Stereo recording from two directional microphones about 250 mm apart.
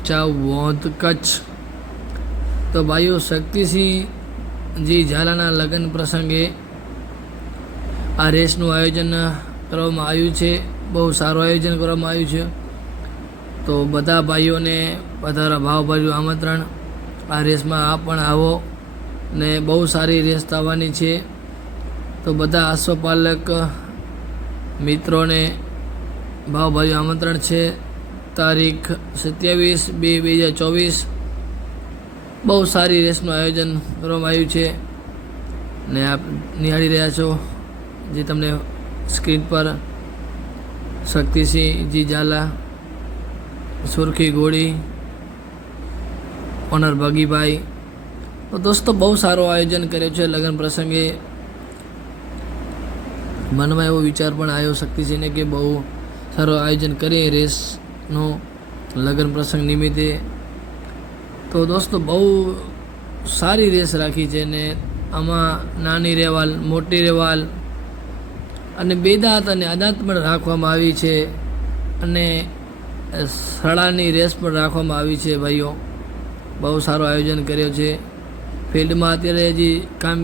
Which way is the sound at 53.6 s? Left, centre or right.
Centre.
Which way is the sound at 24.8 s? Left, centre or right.
Centre.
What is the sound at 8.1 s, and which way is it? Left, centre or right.
A man's voice, centre.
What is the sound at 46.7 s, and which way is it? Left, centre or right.
Speech, centre.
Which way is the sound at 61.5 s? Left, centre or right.
Centre.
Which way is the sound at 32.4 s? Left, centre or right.
Centre.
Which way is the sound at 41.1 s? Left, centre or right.
Centre.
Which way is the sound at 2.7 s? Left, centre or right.
Centre.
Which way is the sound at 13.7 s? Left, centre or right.
Centre.